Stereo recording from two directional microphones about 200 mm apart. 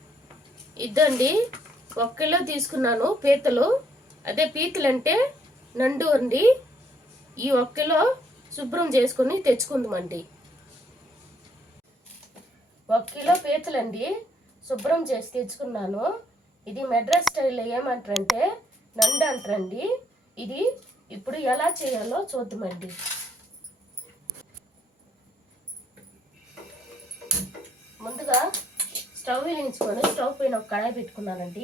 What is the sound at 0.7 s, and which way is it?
A woman's voice, 15° right (ahead or behind).